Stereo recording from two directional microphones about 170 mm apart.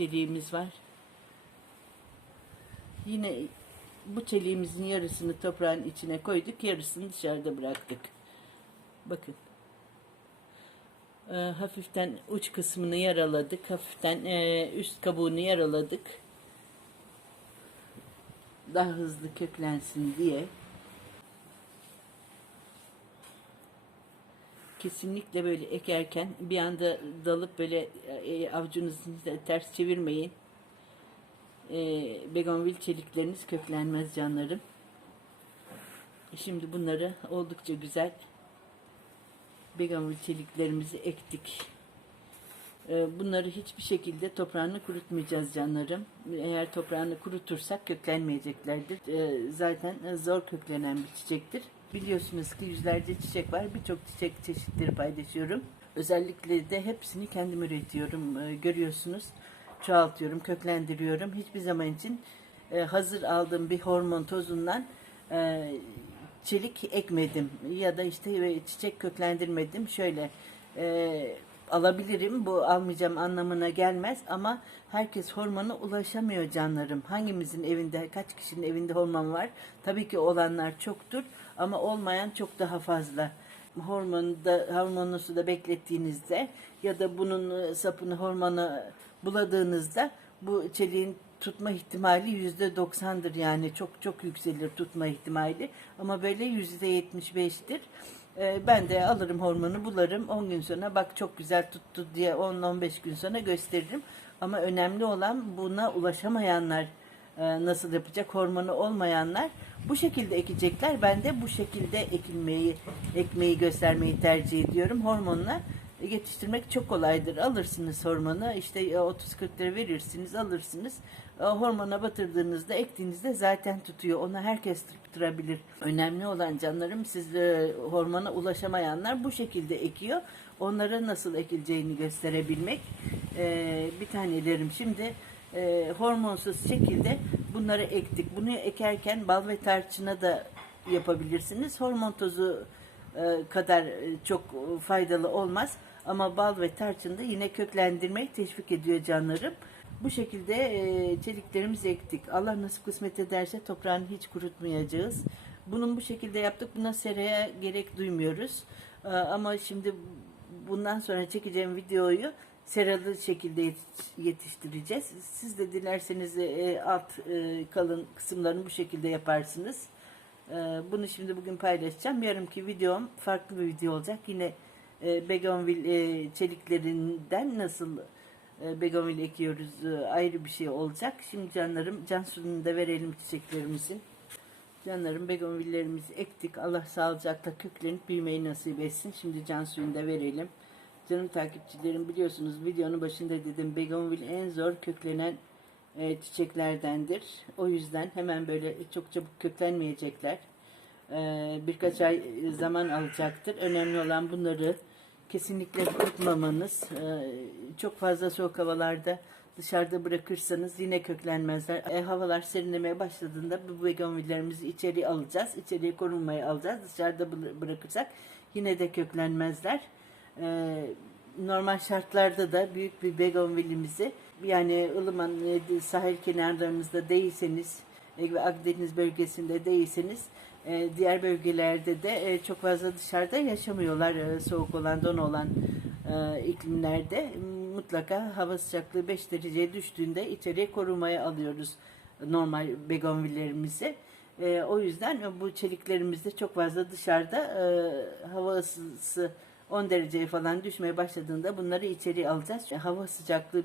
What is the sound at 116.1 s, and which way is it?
Speech, 20° left (ahead or behind).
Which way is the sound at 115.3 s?
20° left (ahead or behind).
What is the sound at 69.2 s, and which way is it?
Speech, 20° left (ahead or behind).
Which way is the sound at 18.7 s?
25° left (ahead or behind).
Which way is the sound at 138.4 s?
15° left (ahead or behind).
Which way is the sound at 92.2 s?
20° left (ahead or behind).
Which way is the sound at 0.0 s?
30° left (ahead or behind).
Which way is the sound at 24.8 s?
30° left (ahead or behind).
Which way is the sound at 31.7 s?
30° left (ahead or behind).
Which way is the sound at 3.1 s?
25° left (ahead or behind).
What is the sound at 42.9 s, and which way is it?
Speech, 35° left (ahead or behind).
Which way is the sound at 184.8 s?
20° left (ahead or behind).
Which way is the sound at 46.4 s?
30° left (ahead or behind).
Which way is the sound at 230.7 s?
20° left (ahead or behind).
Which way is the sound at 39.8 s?
25° left (ahead or behind).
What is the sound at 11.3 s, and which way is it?
Speech, 35° left (ahead or behind).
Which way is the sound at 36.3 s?
35° left (ahead or behind).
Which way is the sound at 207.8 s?
20° left (ahead or behind).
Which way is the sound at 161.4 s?
15° left (ahead or behind).